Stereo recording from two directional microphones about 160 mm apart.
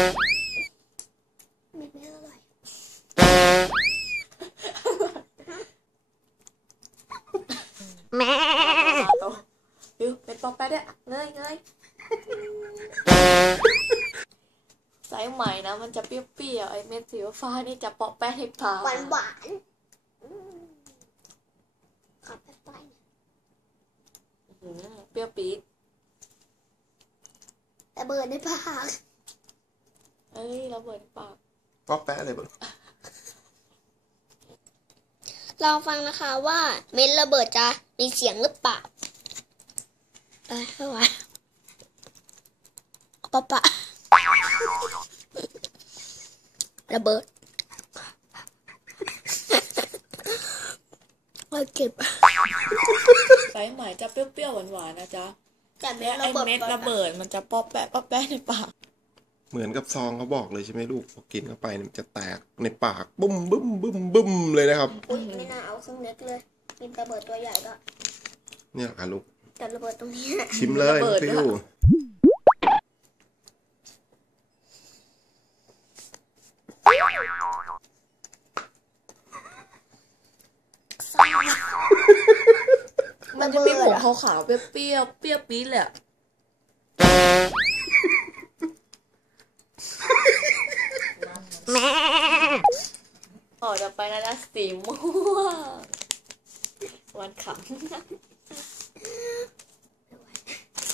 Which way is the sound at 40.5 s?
10° left (ahead or behind).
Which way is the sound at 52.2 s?
Centre (ahead or behind).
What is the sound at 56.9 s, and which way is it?
Speech, 55° right (ahead or behind).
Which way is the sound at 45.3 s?
20° left (ahead or behind).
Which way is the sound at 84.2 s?
55° right (ahead or behind).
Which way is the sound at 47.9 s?
15° left (ahead or behind).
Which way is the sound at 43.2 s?
20° left (ahead or behind).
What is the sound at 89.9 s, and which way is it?
Giggle, 10° left (ahead or behind).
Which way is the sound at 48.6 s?
15° left (ahead or behind).